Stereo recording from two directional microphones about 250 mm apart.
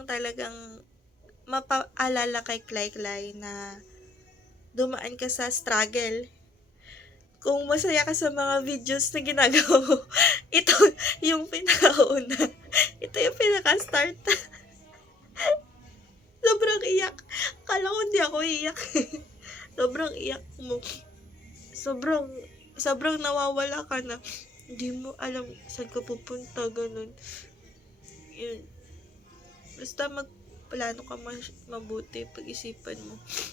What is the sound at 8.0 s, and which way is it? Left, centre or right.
Speech, centre.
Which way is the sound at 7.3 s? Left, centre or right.
Centre.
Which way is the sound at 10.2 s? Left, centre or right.
Centre.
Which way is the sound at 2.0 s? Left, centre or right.
Centre.